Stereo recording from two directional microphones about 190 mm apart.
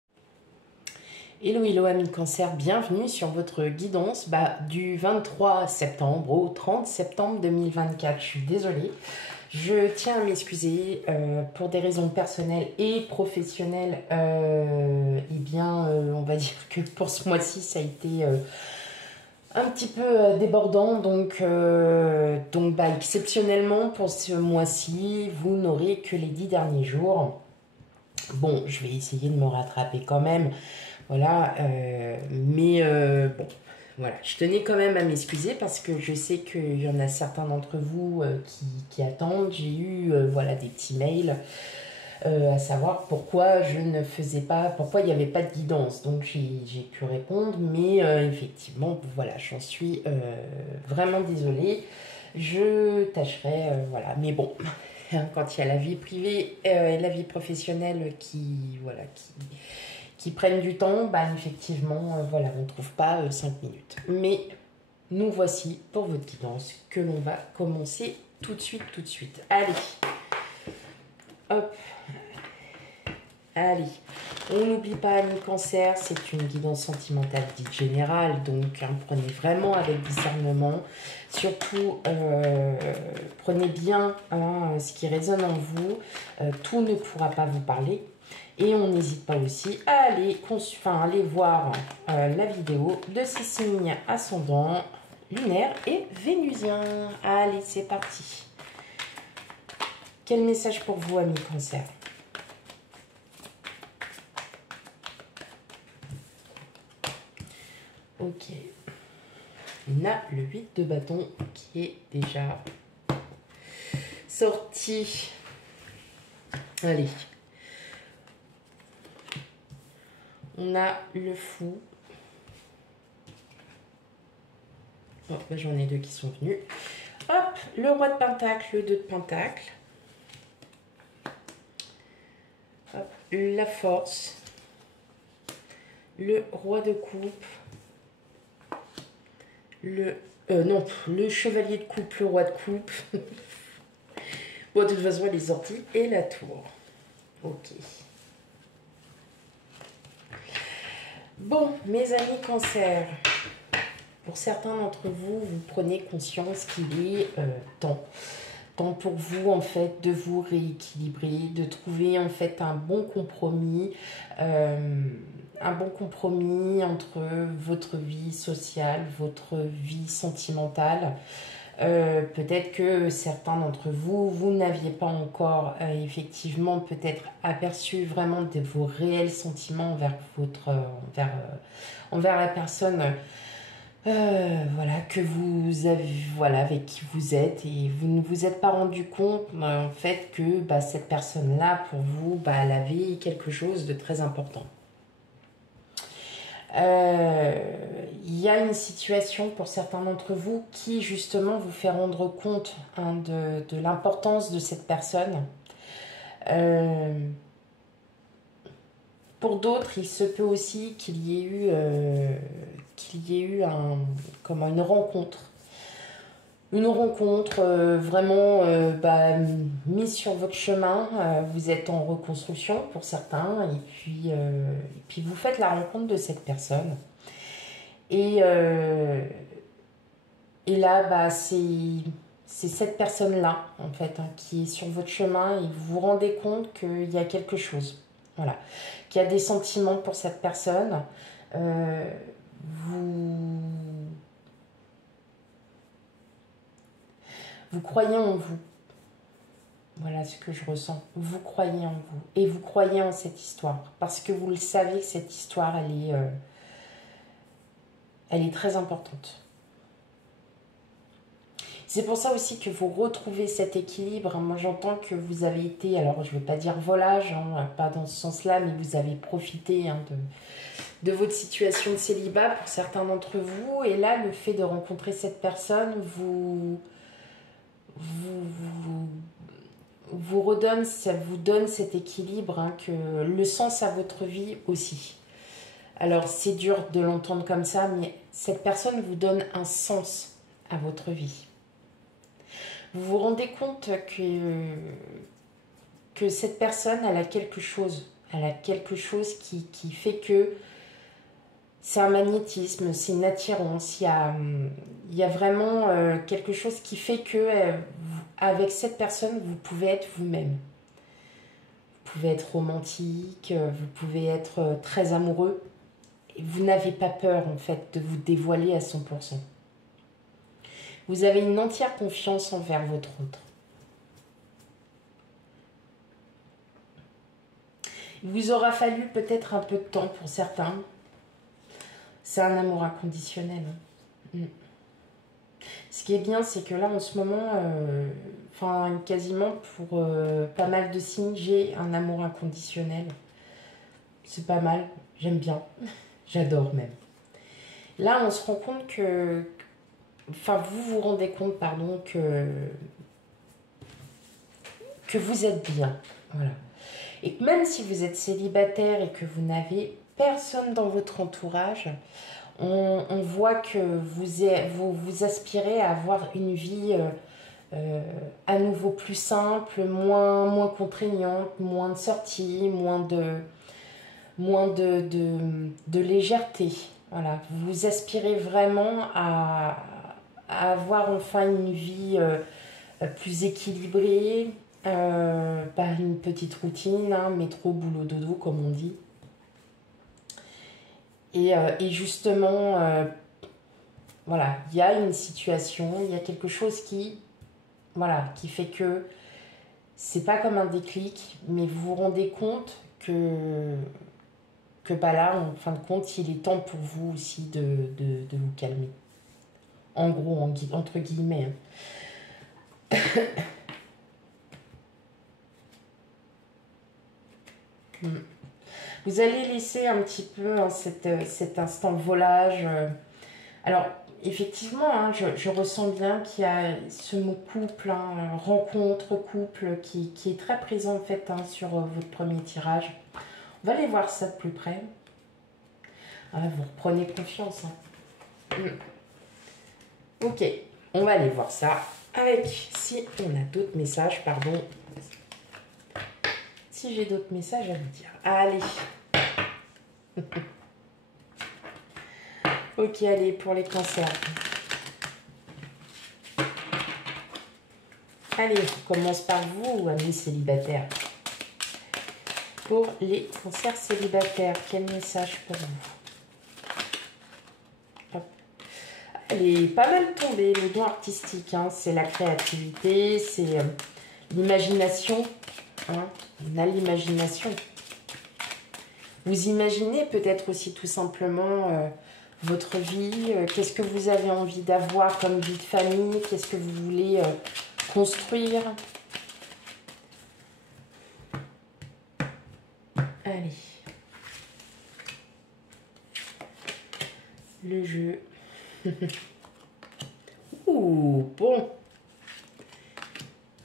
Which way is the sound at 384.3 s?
35° left (ahead or behind).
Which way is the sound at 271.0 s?
40° left (ahead or behind).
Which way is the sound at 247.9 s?
30° left (ahead or behind).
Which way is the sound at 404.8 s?
35° left (ahead or behind).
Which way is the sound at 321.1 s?
35° left (ahead or behind).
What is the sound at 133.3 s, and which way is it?
Speech, 45° left (ahead or behind).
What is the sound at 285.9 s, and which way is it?
A woman's voice, 35° left (ahead or behind).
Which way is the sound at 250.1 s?
30° left (ahead or behind).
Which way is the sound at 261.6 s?
30° left (ahead or behind).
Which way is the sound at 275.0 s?
30° left (ahead or behind).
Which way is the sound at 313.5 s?
30° left (ahead or behind).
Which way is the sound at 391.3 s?
30° left (ahead or behind).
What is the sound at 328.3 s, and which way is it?
Speech, 30° left (ahead or behind).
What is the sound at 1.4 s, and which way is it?
Speech, 35° left (ahead or behind).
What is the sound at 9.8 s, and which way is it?
Speech, 40° left (ahead or behind).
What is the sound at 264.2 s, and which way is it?
A woman's voice, 30° left (ahead or behind).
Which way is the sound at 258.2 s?
30° left (ahead or behind).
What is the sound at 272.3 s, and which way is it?
Speech, 45° left (ahead or behind).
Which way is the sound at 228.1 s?
35° left (ahead or behind).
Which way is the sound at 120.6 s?
40° left (ahead or behind).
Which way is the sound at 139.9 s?
40° left (ahead or behind).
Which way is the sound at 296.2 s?
30° left (ahead or behind).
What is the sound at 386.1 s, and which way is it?
Speech, 30° left (ahead or behind).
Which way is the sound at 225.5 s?
35° left (ahead or behind).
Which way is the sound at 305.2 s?
35° left (ahead or behind).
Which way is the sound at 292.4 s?
30° left (ahead or behind).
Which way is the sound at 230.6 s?
35° left (ahead or behind).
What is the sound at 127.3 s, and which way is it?
Speech, 35° left (ahead or behind).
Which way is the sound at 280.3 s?
30° left (ahead or behind).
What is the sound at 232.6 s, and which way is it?
Speech, 30° left (ahead or behind).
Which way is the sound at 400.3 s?
35° left (ahead or behind).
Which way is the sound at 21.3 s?
30° left (ahead or behind).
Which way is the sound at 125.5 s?
45° left (ahead or behind).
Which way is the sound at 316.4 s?
35° left (ahead or behind).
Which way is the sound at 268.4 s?
30° left (ahead or behind).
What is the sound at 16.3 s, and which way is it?
Speech, 35° left (ahead or behind).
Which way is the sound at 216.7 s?
30° left (ahead or behind).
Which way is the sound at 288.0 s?
35° left (ahead or behind).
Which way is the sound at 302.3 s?
35° left (ahead or behind).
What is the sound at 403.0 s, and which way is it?
Speech, 35° left (ahead or behind).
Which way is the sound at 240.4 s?
30° left (ahead or behind).